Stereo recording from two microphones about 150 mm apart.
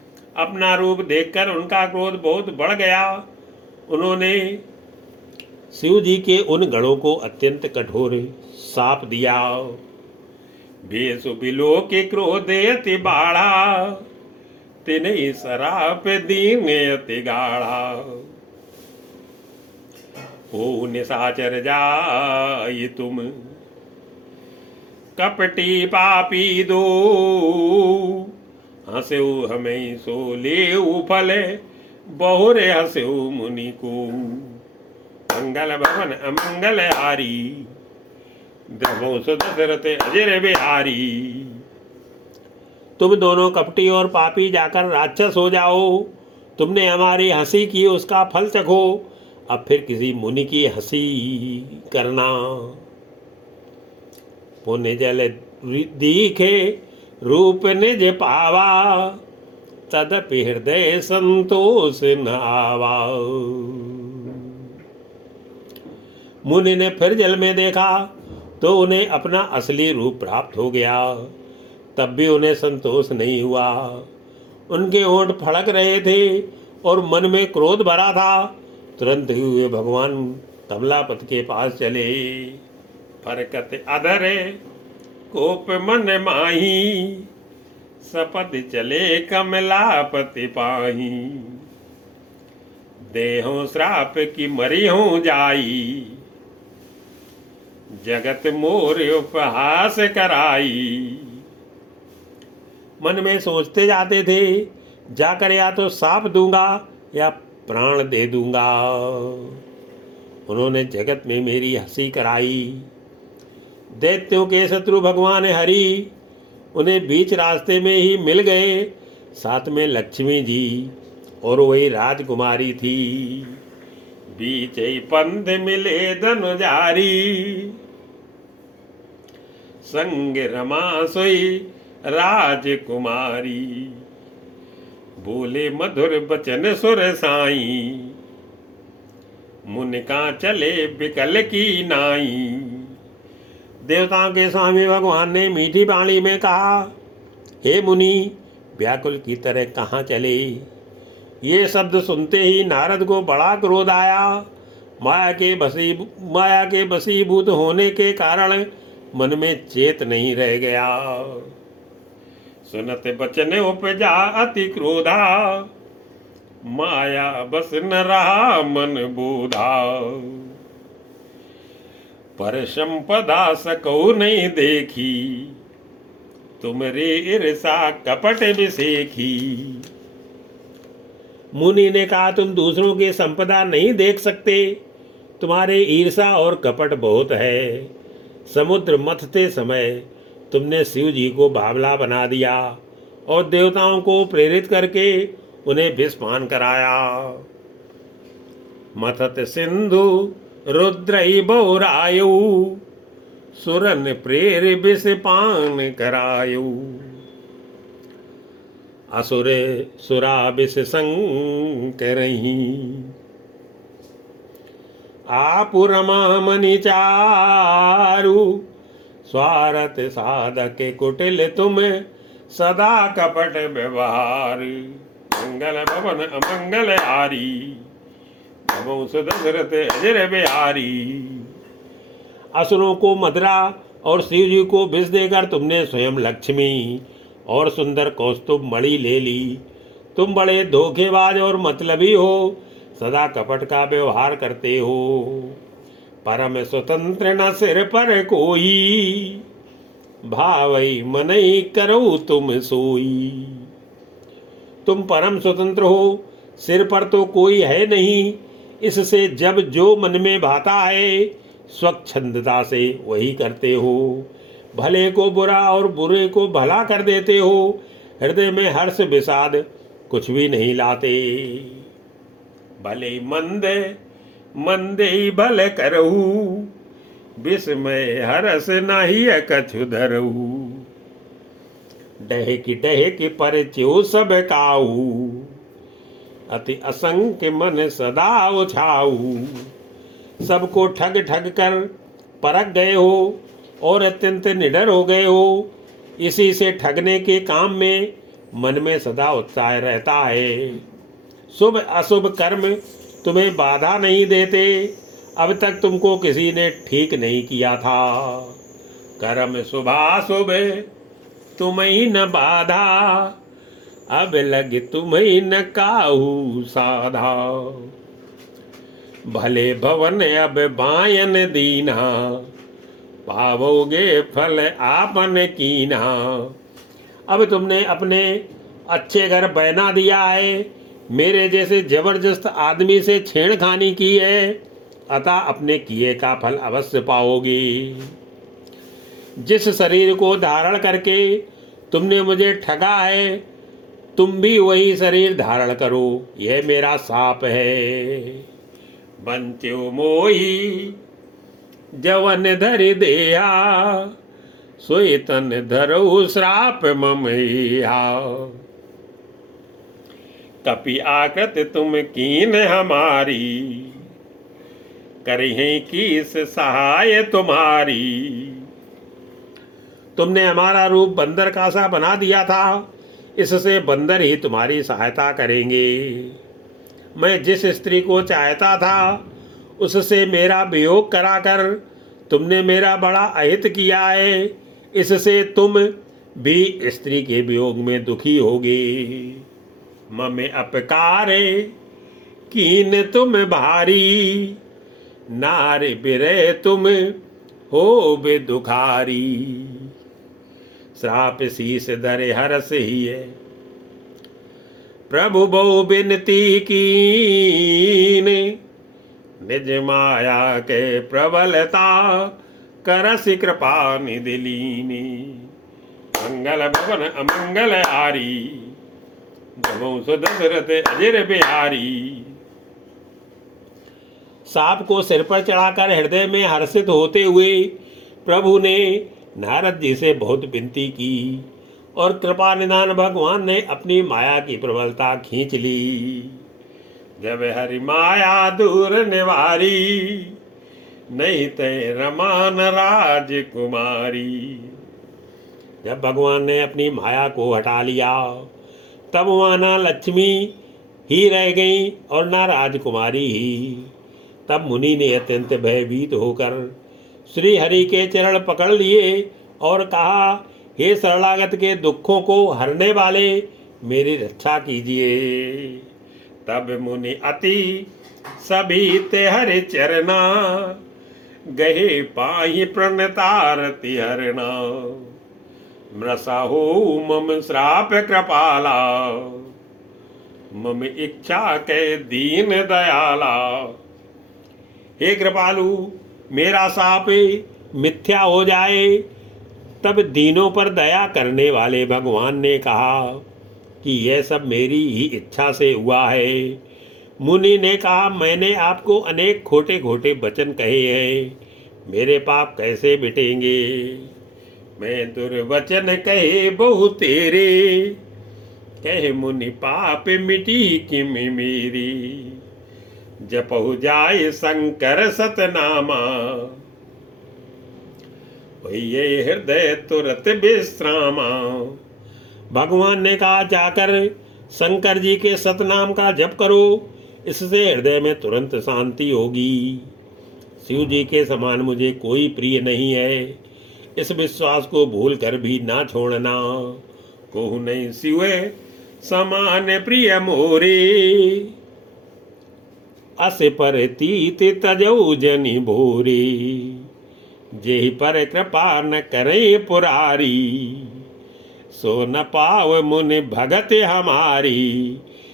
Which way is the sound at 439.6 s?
20° right (ahead or behind).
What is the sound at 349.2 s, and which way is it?
Speech, 15° right (ahead or behind).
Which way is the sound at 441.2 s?
20° right (ahead or behind).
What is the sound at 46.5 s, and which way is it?
Speech, 40° right (ahead or behind).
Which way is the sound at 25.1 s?
10° right (ahead or behind).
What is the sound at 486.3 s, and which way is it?
Speech, 20° right (ahead or behind).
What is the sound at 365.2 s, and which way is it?
A man's voice, 10° right (ahead or behind).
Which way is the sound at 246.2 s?
40° right (ahead or behind).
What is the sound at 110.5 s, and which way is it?
Speech, 35° right (ahead or behind).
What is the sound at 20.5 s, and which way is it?
Speech, 10° right (ahead or behind).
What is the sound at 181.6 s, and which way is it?
A man's voice, 45° right (ahead or behind).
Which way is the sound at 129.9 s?
10° right (ahead or behind).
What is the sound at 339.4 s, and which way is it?
A man's voice, 35° right (ahead or behind).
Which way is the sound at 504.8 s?
15° right (ahead or behind).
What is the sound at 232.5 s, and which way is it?
Speech, 40° right (ahead or behind).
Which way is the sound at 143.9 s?
25° right (ahead or behind).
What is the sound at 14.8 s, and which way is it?
Speech, 15° right (ahead or behind).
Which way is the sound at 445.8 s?
40° right (ahead or behind).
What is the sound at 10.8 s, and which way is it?
Speech, 10° right (ahead or behind).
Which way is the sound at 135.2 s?
10° right (ahead or behind).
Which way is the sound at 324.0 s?
30° right (ahead or behind).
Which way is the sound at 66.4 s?
35° right (ahead or behind).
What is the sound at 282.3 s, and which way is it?
Speech, 35° right (ahead or behind).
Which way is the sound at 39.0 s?
10° right (ahead or behind).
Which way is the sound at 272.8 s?
10° right (ahead or behind).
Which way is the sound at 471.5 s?
20° right (ahead or behind).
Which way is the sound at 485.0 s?
20° right (ahead or behind).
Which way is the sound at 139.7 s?
10° right (ahead or behind).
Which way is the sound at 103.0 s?
25° right (ahead or behind).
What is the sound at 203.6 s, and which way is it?
Speech, 30° right (ahead or behind).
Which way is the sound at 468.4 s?
20° right (ahead or behind).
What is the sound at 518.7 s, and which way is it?
Speech, 20° right (ahead or behind).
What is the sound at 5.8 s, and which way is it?
Speech, 40° right (ahead or behind).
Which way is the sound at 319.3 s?
30° right (ahead or behind).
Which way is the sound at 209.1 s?
35° right (ahead or behind).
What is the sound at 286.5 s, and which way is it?
Speech, 35° right (ahead or behind).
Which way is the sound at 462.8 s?
40° right (ahead or behind).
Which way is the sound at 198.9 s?
25° right (ahead or behind).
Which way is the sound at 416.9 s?
10° right (ahead or behind).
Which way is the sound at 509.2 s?
25° right (ahead or behind).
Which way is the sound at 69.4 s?
35° right (ahead or behind).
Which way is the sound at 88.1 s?
10° right (ahead or behind).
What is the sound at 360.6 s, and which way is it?
Speech, 10° right (ahead or behind).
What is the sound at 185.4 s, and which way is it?
Speech, 45° right (ahead or behind).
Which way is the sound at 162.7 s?
10° right (ahead or behind).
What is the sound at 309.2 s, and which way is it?
Speech, 30° right (ahead or behind).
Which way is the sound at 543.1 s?
45° right (ahead or behind).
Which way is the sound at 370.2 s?
30° right (ahead or behind).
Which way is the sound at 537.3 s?
25° right (ahead or behind).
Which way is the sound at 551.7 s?
45° right (ahead or behind).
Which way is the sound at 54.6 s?
40° right (ahead or behind).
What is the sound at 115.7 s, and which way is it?
Speech, 30° right (ahead or behind).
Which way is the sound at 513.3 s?
25° right (ahead or behind).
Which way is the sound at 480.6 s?
10° right (ahead or behind).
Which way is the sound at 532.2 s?
40° right (ahead or behind).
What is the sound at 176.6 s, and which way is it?
Speech, 10° right (ahead or behind).